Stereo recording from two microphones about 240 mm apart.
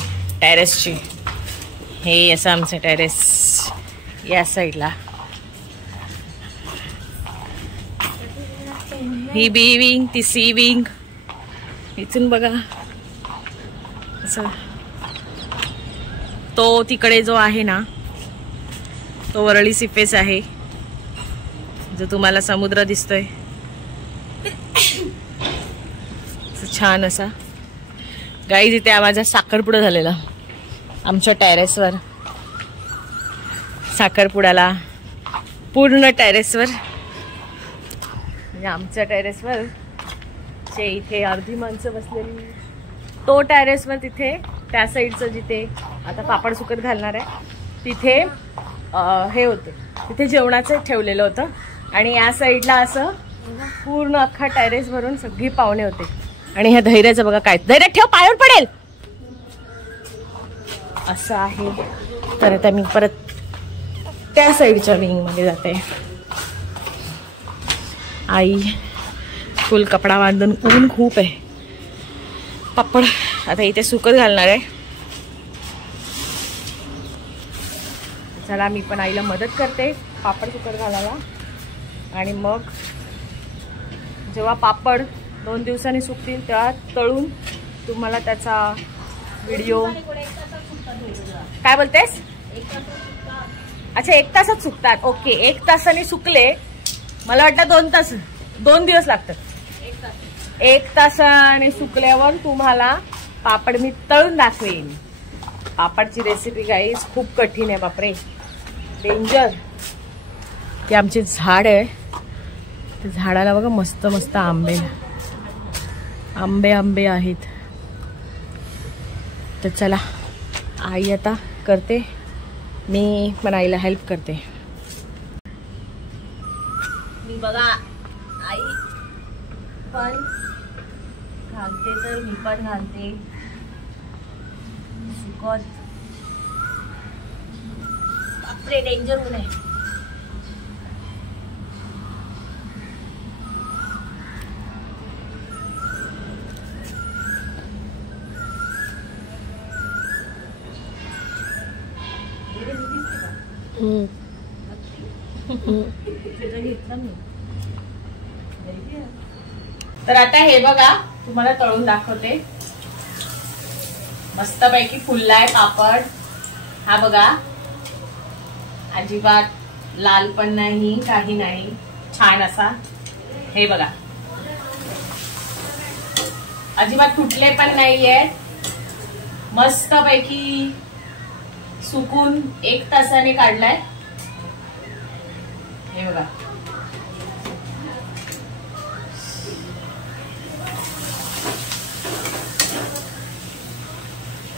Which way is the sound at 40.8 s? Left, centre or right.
Centre.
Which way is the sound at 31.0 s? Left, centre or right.
Left.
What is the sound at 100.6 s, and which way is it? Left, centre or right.
A woman's voice, centre.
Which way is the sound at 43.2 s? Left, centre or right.
Centre.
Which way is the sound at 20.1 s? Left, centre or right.
Right.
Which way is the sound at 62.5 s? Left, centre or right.
Centre.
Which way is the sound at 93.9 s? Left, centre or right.
Centre.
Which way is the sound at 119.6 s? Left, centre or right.
Centre.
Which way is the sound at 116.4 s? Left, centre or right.
Centre.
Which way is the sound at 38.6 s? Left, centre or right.
Centre.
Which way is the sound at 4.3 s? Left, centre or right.
Centre.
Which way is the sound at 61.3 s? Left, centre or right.
Left.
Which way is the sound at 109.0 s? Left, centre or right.
Centre.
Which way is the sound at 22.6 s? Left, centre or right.
Right.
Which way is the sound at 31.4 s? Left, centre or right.
Centre.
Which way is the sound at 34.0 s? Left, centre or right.
Centre.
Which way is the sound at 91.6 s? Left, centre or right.
Centre.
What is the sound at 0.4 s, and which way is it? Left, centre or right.
Speech, centre.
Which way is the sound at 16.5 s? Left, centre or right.
Centre.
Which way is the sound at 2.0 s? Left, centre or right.
Centre.